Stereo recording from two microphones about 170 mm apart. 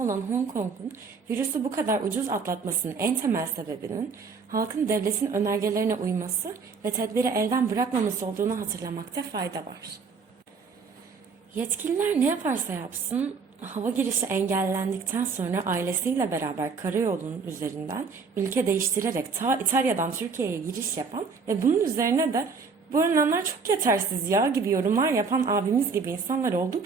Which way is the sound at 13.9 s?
10° right (ahead or behind).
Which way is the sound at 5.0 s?
15° right (ahead or behind).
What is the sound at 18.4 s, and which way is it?
A woman's voice, 15° right (ahead or behind).